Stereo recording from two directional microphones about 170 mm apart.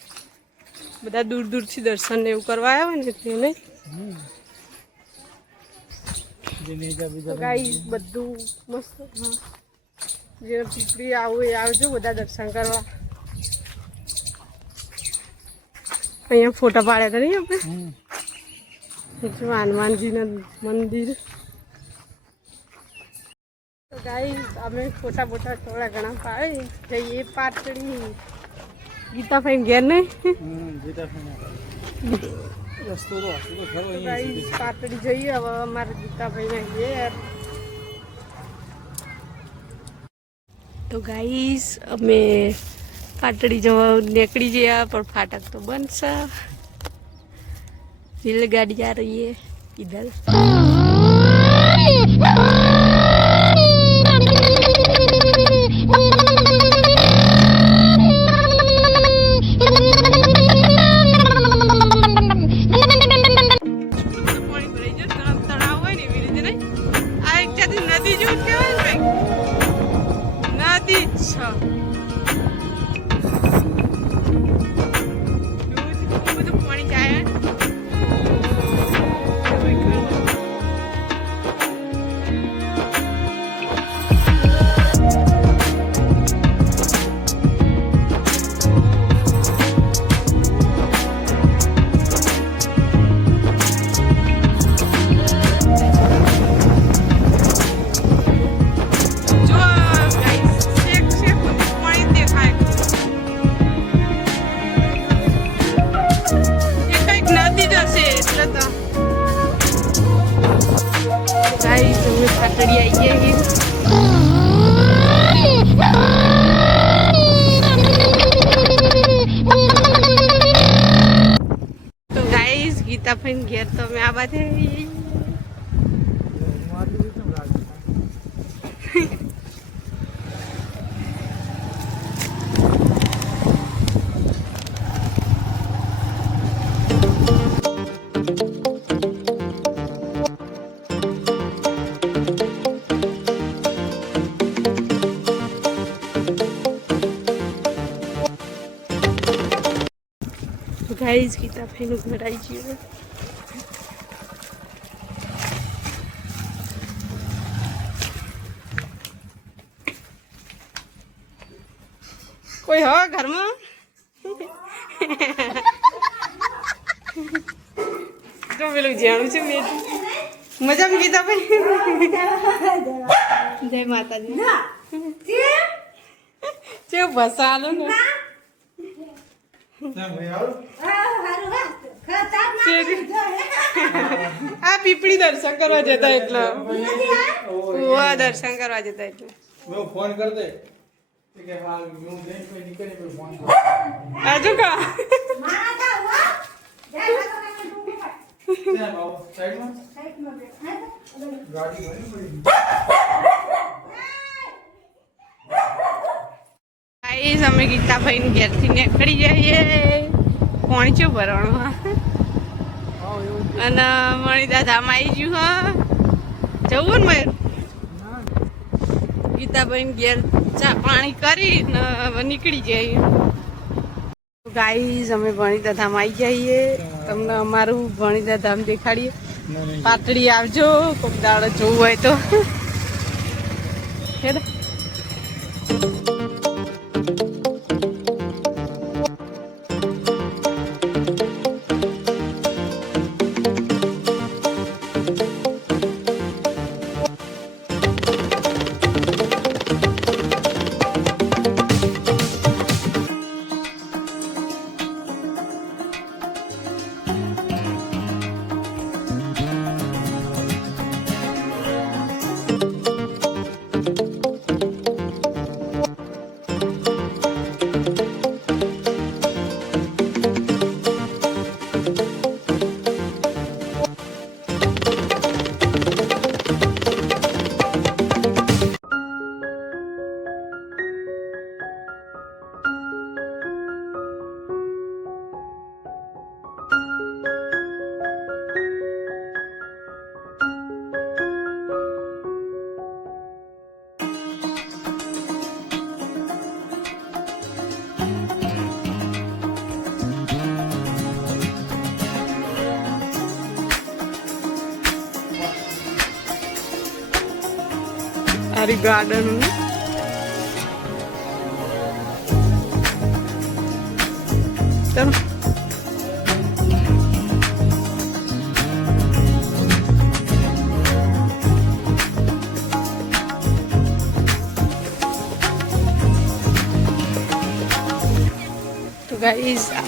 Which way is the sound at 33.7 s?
65° left (ahead or behind).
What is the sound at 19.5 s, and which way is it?
Speech, 20° left (ahead or behind).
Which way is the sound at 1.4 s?
15° left (ahead or behind).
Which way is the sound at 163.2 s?
40° left (ahead or behind).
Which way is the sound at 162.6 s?
20° left (ahead or behind).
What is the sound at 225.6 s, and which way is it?
Speech, centre (ahead or behind).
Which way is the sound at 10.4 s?
15° left (ahead or behind).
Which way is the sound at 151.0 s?
Centre (ahead or behind).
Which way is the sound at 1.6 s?
5° right (ahead or behind).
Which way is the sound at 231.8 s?
10° left (ahead or behind).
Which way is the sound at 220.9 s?
Centre (ahead or behind).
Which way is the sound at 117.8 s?
Centre (ahead or behind).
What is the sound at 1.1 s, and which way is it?
Speech, centre (ahead or behind).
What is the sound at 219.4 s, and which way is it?
Speech, 15° right (ahead or behind).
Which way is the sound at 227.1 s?
25° left (ahead or behind).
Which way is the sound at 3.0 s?
5° right (ahead or behind).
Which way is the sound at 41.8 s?
30° right (ahead or behind).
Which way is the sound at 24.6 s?
15° left (ahead or behind).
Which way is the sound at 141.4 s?
Centre (ahead or behind).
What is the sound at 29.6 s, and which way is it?
Speech, 10° right (ahead or behind).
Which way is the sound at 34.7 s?
15° left (ahead or behind).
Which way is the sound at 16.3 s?
15° left (ahead or behind).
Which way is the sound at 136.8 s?
Centre (ahead or behind).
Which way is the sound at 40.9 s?
10° right (ahead or behind).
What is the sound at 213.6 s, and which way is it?
Speech, 5° right (ahead or behind).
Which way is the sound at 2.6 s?
15° left (ahead or behind).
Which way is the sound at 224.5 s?
10° left (ahead or behind).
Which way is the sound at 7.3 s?
10° left (ahead or behind).